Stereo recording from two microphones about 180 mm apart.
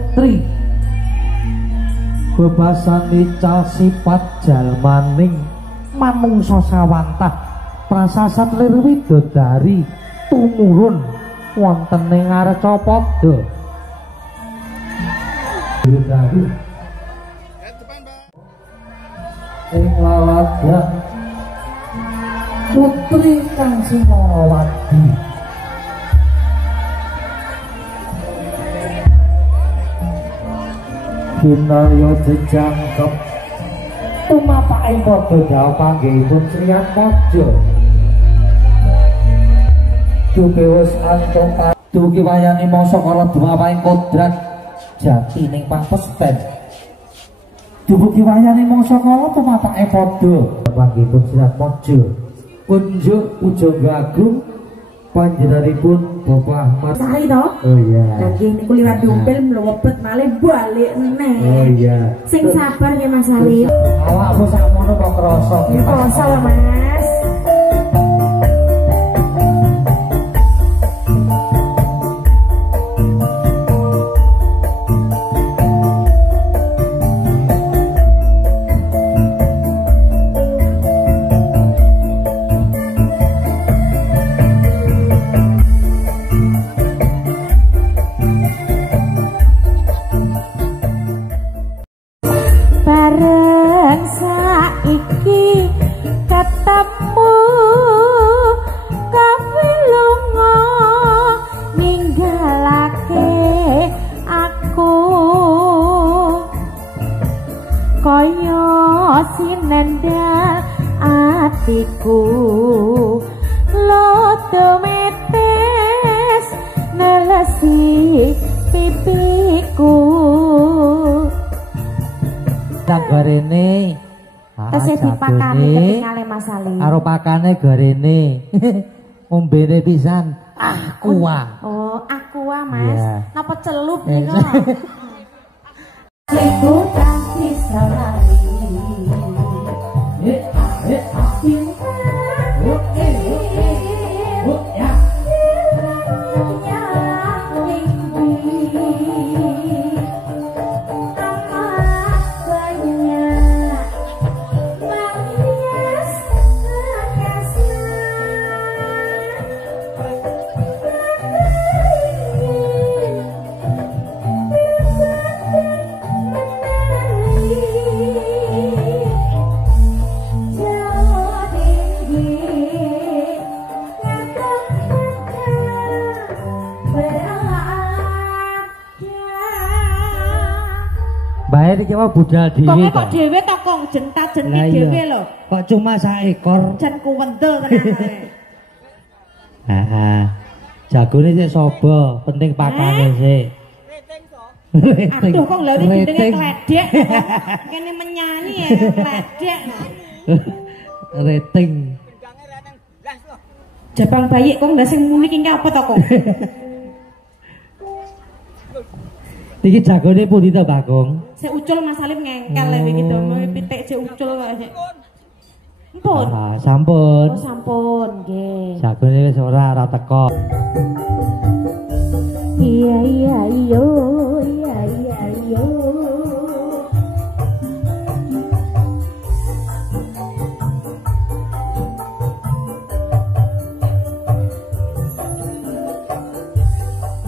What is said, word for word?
Tri bebasan ical sifat jalmaning manungsa sawantah prasasat lir widodari tumurun wonten ing arca pada widodari ing laladan putri kang Sinarawati Kinarya jejangkep tumapaking pada dawuh panggihipun Sriyan Maja duke wis antuk duki wayane masa kala dumapaking kodrat jati ning papesten duki wayane masa kala tumapaking pada panggihipun Sriyan Maja kunjuk Pujangga Agung panjenenganipun Bapak Ahmad sae to? Oh iya. Nggih niku liwat dompel mlebet malih balik meneh. Oh iya. Sing sabar ya Mas Ali. Awakmu sakmono kok krasa nggih. Krasa lho Mas. Garene tesih dipakani ketingale Mas Ali karo pakane garene ombene pisan aqua. Oh aqua Mas yeah. Napa celup niku iku kanthi salari eh eh asin iki wae budal dhewe to. Kok dhewe to kok jentat-jenti dhewe lho. Kok cuma saekor. Jan kuwendel tenan. Heeh. Jagone sik sobo, penting pakane sik. Rating to. Aduh kok lha iki jenenge kledek. Kene menyanyi ya kledek. Rating. Gendangé reneng blas lho. Jabang bayi kok ndak sing muni iki apa to kok? Iki jagone pundi to, Bagong? Sik ucul Mas Salim ngengkel lek iki to, pitik sik ucul kok sik. Ampun. Ah, sampun. Oh, sampun, nggih. Jagone wis ora ora teko. Iya iya iyo, iya iya iyo.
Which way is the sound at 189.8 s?
45° right (ahead or behind).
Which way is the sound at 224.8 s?
45° left (ahead or behind).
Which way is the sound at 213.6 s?
40° right (ahead or behind).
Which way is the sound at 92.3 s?
10° right (ahead or behind).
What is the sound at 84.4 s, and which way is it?
Music, 50° left (ahead or behind).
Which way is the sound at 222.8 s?
30° right (ahead or behind).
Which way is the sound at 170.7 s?
15° left (ahead or behind).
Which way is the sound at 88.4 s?
65° left (ahead or behind).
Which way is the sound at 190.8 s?
40° right (ahead or behind).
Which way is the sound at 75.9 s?
35° left (ahead or behind).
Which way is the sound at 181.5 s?
15° right (ahead or behind).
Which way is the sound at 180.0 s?
40° left (ahead or behind).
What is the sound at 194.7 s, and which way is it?
A woman's voice, 40° right (ahead or behind).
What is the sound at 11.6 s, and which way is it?
Music, 10° right (ahead or behind).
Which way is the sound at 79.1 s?
45° left (ahead or behind).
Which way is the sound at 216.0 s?
40° right (ahead or behind).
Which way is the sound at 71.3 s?
35° left (ahead or behind).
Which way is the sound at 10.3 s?
10° right (ahead or behind).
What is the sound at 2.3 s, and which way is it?
Speech, 25° right (ahead or behind).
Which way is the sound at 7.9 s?
20° right (ahead or behind).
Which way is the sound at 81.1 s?
45° left (ahead or behind).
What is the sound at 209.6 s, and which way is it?
A woman's voice, 40° right (ahead or behind).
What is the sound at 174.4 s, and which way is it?
Music, 15° left (ahead or behind).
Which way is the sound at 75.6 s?
20° left (ahead or behind).